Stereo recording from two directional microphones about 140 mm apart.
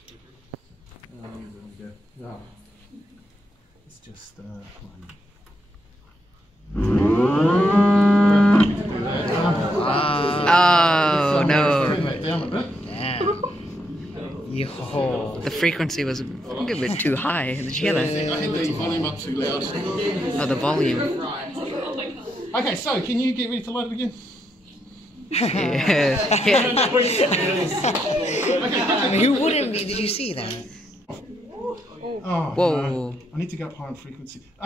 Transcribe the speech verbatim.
Um, yeah. It's just uh, like. Oh no! Yo, the frequency was a bit too high. Did you hear that? I had the volume up too loud. Oh, the volume. Okay, so can you get ready to load it again? Yeah. Okay, who wouldn't be? Did you see that? Oh, Whoa. No. I need to go up high on frequency.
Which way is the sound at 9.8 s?
40° left (ahead or behind).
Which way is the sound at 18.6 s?
20° left (ahead or behind).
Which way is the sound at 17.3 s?
10° left (ahead or behind).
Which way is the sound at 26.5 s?
45° left (ahead or behind).